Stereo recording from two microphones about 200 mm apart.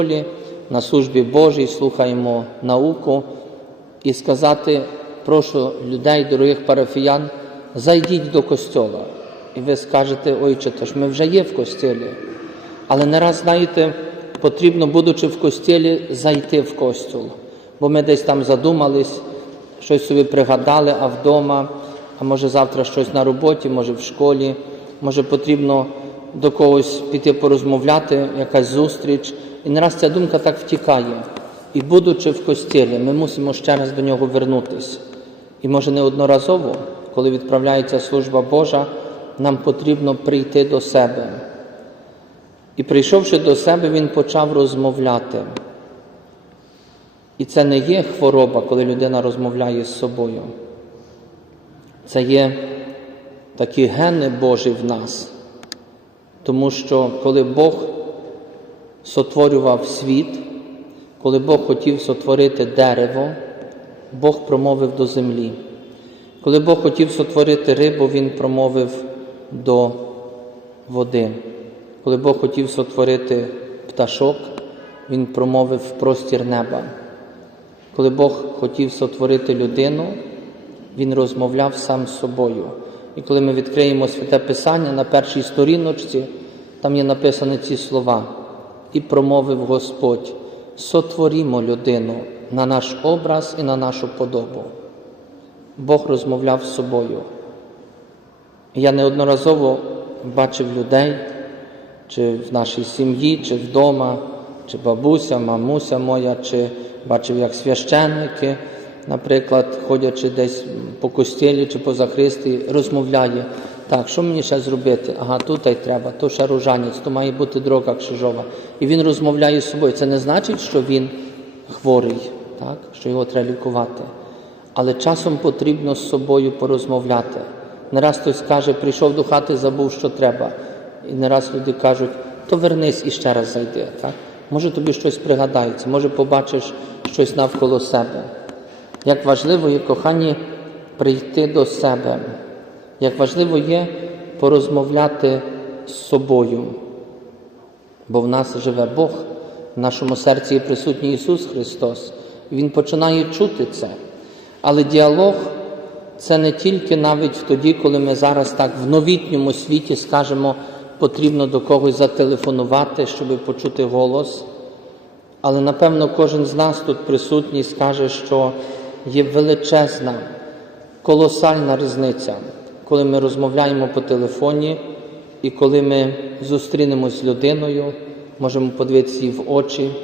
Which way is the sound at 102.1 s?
35° right (ahead or behind).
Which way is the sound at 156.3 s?
25° right (ahead or behind).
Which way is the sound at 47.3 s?
30° right (ahead or behind).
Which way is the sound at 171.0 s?
30° right (ahead or behind).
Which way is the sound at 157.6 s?
20° right (ahead or behind).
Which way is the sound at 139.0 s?
25° right (ahead or behind).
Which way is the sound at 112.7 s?
30° right (ahead or behind).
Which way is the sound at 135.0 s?
35° right (ahead or behind).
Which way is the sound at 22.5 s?
30° right (ahead or behind).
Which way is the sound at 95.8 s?
30° right (ahead or behind).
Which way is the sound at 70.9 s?
30° right (ahead or behind).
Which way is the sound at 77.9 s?
30° right (ahead or behind).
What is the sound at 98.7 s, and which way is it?
A man's voice, 30° right (ahead or behind).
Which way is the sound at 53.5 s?
30° right (ahead or behind).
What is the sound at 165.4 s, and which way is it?
A man's voice, 30° right (ahead or behind).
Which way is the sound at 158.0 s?
35° right (ahead or behind).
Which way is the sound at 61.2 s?
30° right (ahead or behind).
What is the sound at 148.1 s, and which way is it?
A man's voice, 35° right (ahead or behind).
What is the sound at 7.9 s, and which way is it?
A man's voice, 30° right (ahead or behind).